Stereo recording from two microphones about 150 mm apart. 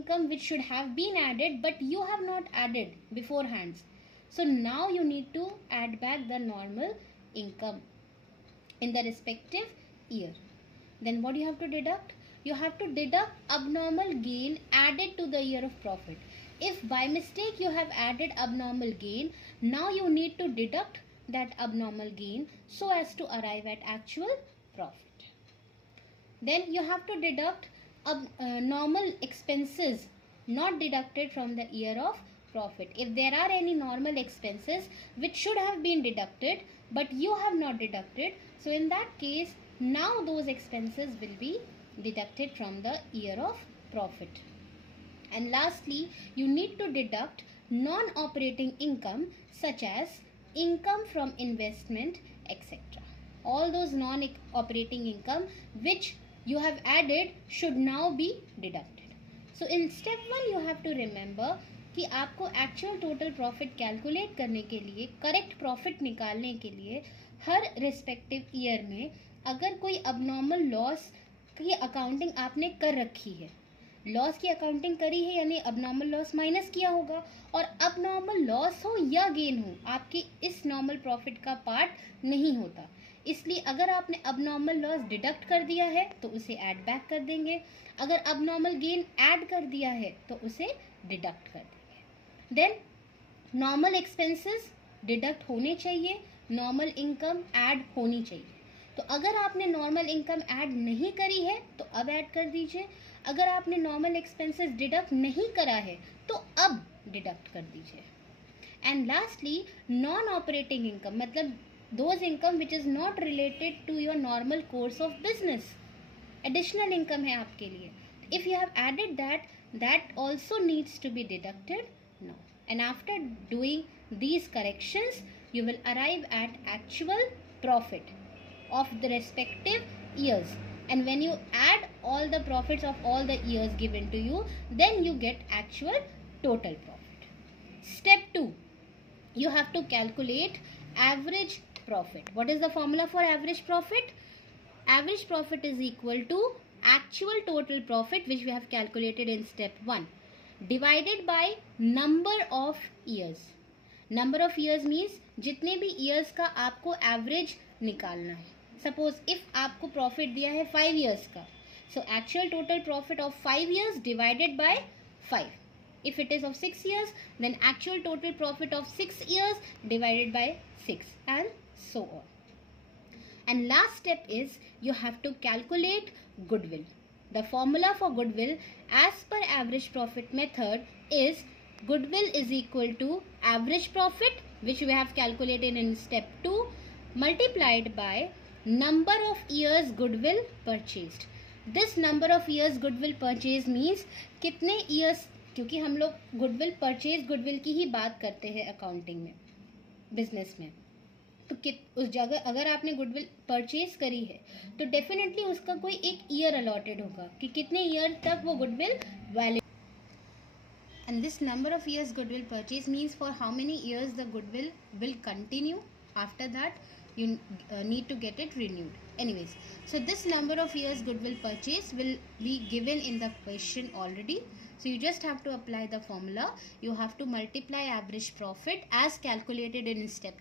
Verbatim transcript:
income which should have been added but you have not added beforehand. So now you need to add back the normal income in the respective year. Then what you have to deduct? You have to deduct abnormal gain added to the year of profit. If by mistake you have added abnormal gain, now you need to deduct that abnormal gain so as to arrive at actual profit. Then you have to deduct uh, uh, normal expenses not deducted from the year of profit. If there are any normal expenses which should have been deducted but you have not deducted, so in that case now those expenses will be deducted from the year of profit. And lastly, you need to deduct non-operating income such as income from investment, et cetera. All those non-operating income which you have added should now be deducted. So in step one you have to remember कि आपको actual total profit calculate करने के लिए, correct profit निकालने के लिए हर respective year में अगर कोई abnormal loss की accounting आपने कर रखी है, लॉस की अकाउंटिंग करी है यानी अबनॉर्मल लॉस माइनस किया होगा, और अबनॉर्मल लॉस हो या गेन हो आपके इस नॉर्मल प्रॉफिट का पार्ट नहीं होता, इसलिए अगर आपने अबनॉर्मल लॉस डिडक्ट कर दिया है तो उसे ऐड बैक कर देंगे, अगर अबनॉर्मल गेन ऐड कर दिया है तो उसे डिडक्ट कर देंगे. देन नॉर्मल एक्सपेंसेस डिडक्ट होने चाहिए, नॉर्मल इनकम ऐड होनी चाहिए. तो अगर आपने नॉर्मल इनकम ऐड नहीं करी है तो अब ऐड कर दीजिए, अगर आपने नॉर्मल एक्सपेंसेस डिडक्ट नहीं करा है तो अब डिडक्ट कर दीजिए. And lastly non operating income मतलब those income which is not related to your normal course of business, additional income है आपके लिए. If you have added that, that also needs to be deducted now. And after doing these corrections you will arrive at actual profit of the respective years, and when you add all the profits of all the years given to you, then you get actual total profit. Step two, you have to calculate average profit. What is the formula for average profit? Average profit is equal to actual total profit which we have calculated in step one divided by number of years. Number of years means जितने भी years का आपको average निकालना है. Suppose if आपको profit दिया है five years का, so actual total profit of five years divided by five. If it is of six years, then actual total profit of six years divided by six, and so on. And last step is you have to calculate goodwill. The formula for goodwill as per average profit method is goodwill is equal to average profit, which we have calculated in step two, multiplied by number of years goodwill purchased. This number of years goodwill purchased means कितने years, क्योंकि हम लोग goodwill purchase goodwill की ही बात करते हैं accounting में, business में, तो कित उस जगह अगर आपने goodwill purchase करी है तो definitely उसका कोई एक year allotted होगा कि कितने year तक वो goodwill valid. And this number of years goodwill purchase means for how many years the goodwill will continue. After that you uh, need to get it renewed. Anyways, so this number of years goodwill purchase will be given in the question already. So you just have to apply the formula. You have to multiply average profit as calculated in step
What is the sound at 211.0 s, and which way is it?
A woman's voice, 55° left (ahead or behind).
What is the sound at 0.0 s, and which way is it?
A woman's voice, 30° left (ahead or behind).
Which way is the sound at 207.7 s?
30° left (ahead or behind).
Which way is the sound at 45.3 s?
35° left (ahead or behind).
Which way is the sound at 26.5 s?
35° left (ahead or behind).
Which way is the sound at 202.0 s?
30° left (ahead or behind).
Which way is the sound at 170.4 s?
30° left (ahead or behind).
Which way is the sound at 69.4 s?
30° left (ahead or behind).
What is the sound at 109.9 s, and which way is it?
A woman's voice, 30° left (ahead or behind).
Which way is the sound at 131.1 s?
30° left (ahead or behind).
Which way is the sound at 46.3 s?
30° left (ahead or behind).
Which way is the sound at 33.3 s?
35° left (ahead or behind).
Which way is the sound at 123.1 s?
35° left (ahead or behind).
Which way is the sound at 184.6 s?
30° left (ahead or behind).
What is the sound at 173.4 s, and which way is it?
A woman's voice, 25° left (ahead or behind).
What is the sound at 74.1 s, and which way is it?
A woman's voice, 35° left (ahead or behind).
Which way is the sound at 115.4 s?
35° left (ahead or behind).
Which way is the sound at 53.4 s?
30° left (ahead or behind).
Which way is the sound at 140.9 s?
30° left (ahead or behind).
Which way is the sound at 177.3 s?
25° left (ahead or behind).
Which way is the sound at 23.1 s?
30° left (ahead or behind).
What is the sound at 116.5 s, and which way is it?
A woman's voice, 30° left (ahead or behind).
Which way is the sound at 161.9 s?
30° left (ahead or behind).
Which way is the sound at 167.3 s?
25° left (ahead or behind).